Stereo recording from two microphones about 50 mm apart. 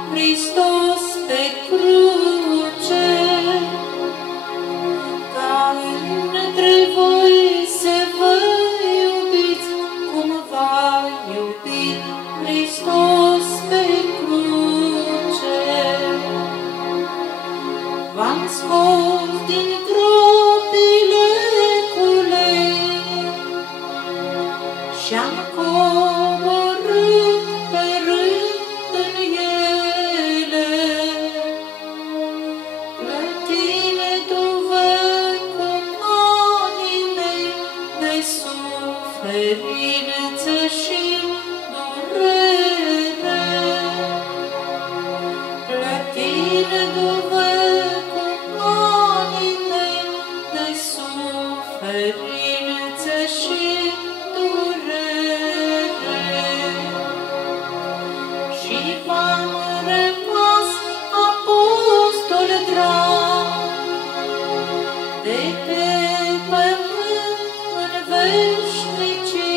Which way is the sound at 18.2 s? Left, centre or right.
Left.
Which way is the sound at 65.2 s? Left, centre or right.
Left.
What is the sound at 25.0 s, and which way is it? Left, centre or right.
Music, left.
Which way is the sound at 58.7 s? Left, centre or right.
Left.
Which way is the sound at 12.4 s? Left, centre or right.
Left.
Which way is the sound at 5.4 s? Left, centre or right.
Left.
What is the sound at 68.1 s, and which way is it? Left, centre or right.
Music, left.